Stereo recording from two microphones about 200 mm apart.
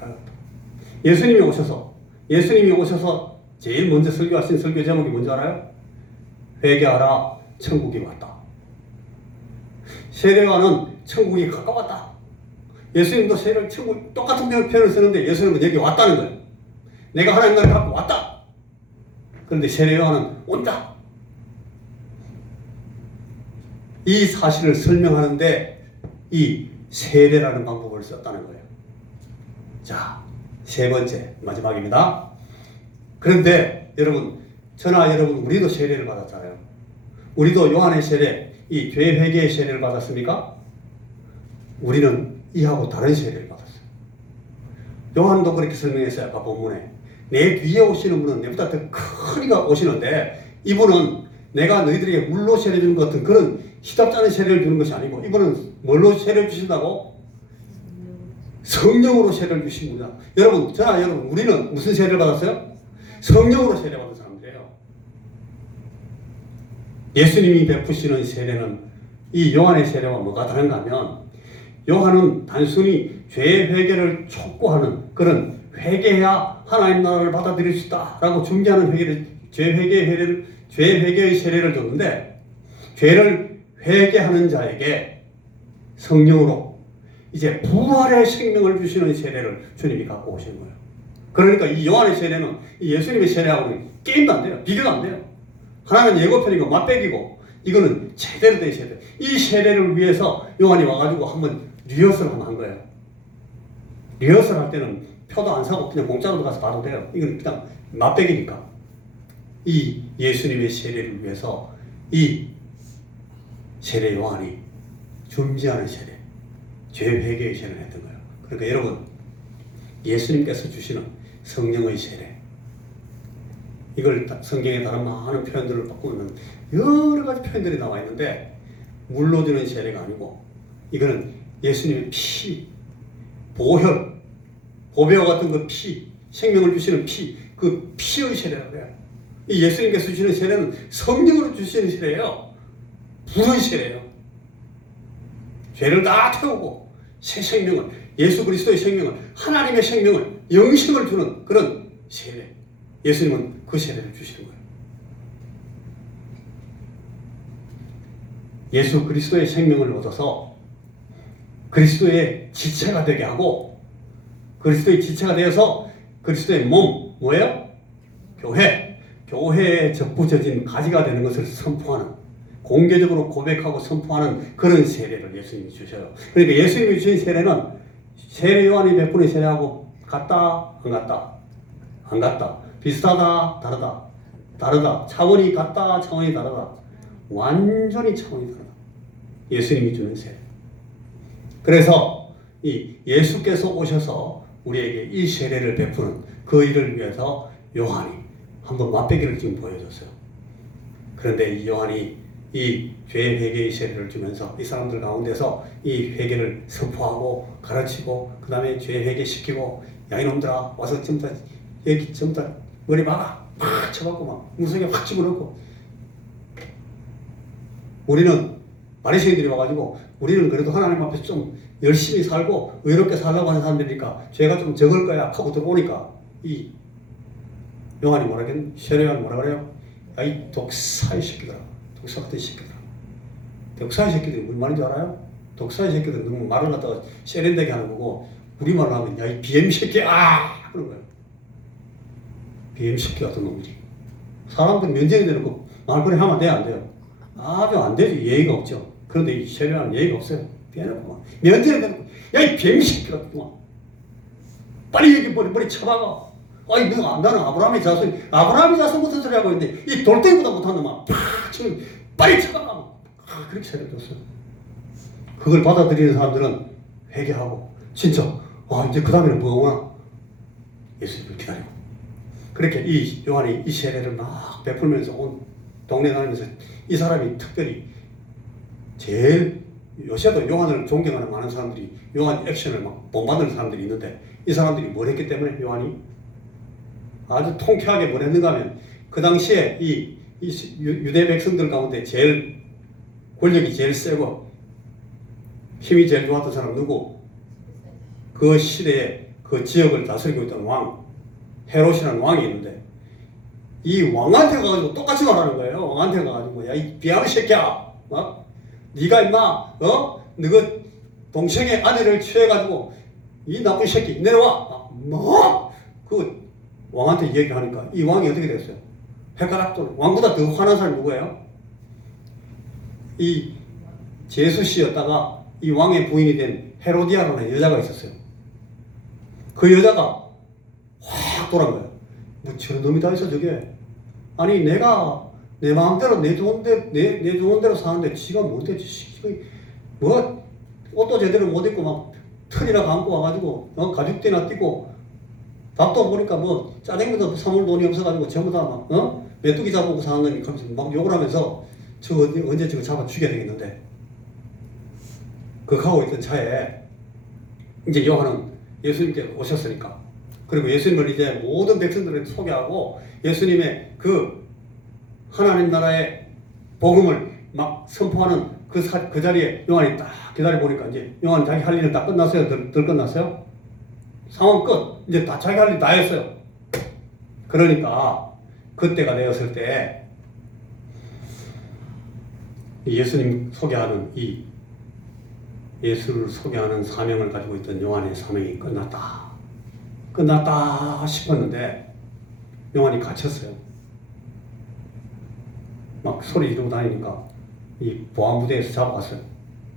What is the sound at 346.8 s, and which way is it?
A man's voice, 60° left (ahead or behind).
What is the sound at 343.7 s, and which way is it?
A man's voice, 60° left (ahead or behind).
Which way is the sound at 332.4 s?
60° left (ahead or behind).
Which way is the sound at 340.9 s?
60° left (ahead or behind).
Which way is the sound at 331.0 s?
60° left (ahead or behind).